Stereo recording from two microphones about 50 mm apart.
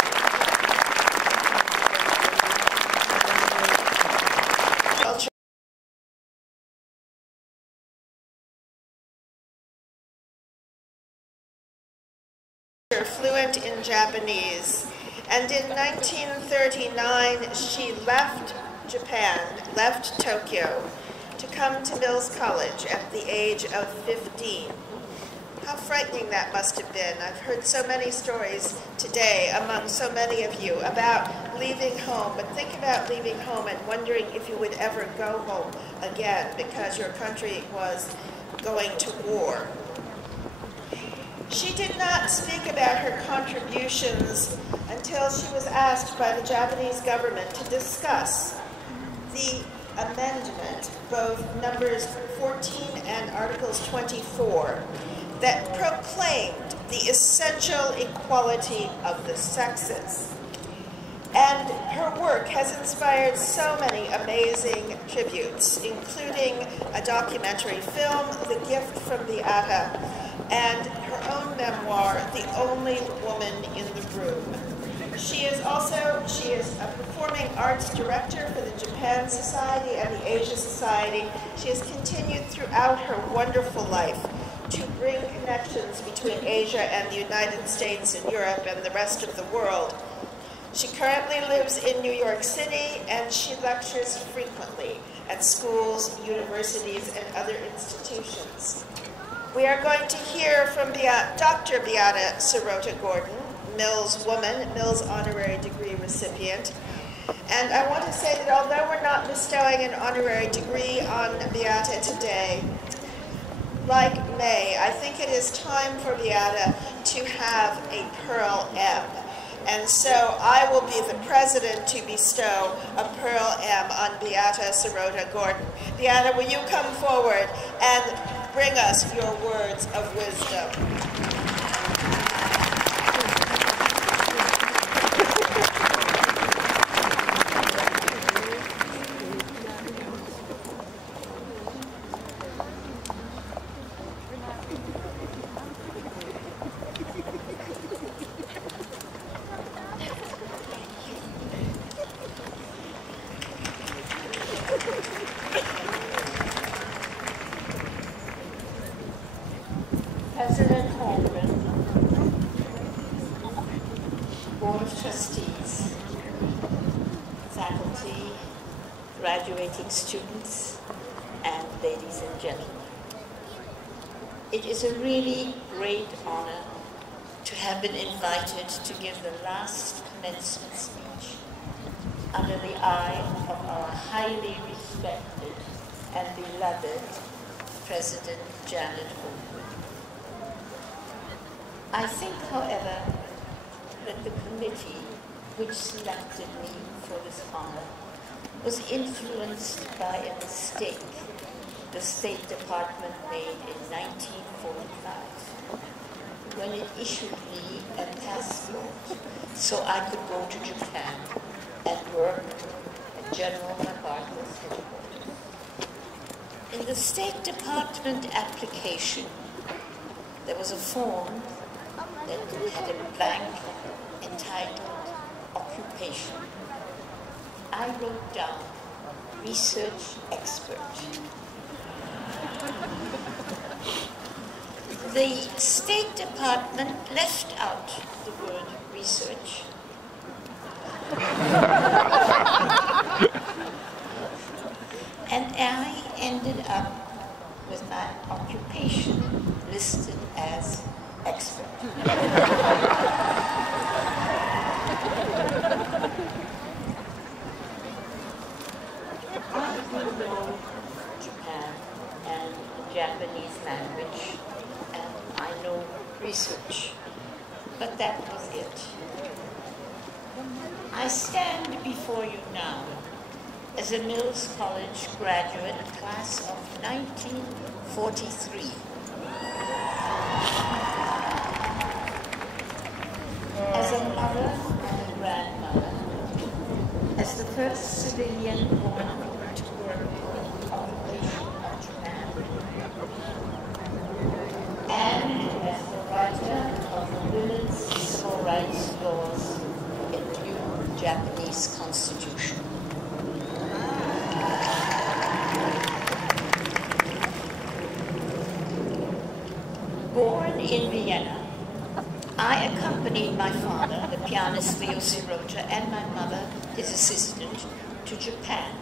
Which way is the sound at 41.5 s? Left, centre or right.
Centre.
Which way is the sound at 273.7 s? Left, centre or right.
Centre.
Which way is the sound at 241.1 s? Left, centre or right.
Centre.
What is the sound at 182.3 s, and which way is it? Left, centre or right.
A woman's voice, centre.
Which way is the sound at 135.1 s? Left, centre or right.
Centre.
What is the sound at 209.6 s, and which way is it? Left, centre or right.
A woman's voice, centre.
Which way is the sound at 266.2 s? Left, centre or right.
Centre.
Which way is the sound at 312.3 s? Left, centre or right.
Centre.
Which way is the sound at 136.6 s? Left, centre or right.
Centre.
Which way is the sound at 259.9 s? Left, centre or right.
Centre.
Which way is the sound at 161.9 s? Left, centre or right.
Right.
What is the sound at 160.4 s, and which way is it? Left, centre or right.
Speech, centre.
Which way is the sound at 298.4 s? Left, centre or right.
Centre.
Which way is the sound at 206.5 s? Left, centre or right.
Centre.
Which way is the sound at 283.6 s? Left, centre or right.
Centre.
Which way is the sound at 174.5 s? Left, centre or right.
Centre.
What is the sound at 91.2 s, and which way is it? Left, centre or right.
A woman's voice, centre.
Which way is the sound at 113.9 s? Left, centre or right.
Centre.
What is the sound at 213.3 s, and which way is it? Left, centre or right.
A woman's voice, centre.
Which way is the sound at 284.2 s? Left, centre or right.
Centre.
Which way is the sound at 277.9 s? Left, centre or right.
Centre.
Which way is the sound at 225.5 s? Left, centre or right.
Centre.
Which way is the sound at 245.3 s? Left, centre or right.
Centre.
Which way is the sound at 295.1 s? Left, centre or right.
Left.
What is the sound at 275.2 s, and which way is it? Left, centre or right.
A man's voice, centre.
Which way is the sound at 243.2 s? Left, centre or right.
Left.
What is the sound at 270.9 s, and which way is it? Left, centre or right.
A woman's voice, centre.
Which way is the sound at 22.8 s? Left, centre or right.
Centre.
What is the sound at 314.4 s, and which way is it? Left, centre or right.
A woman's voice, centre.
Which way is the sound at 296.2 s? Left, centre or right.
Centre.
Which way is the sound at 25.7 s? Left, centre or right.
Centre.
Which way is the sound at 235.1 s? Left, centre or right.
Centre.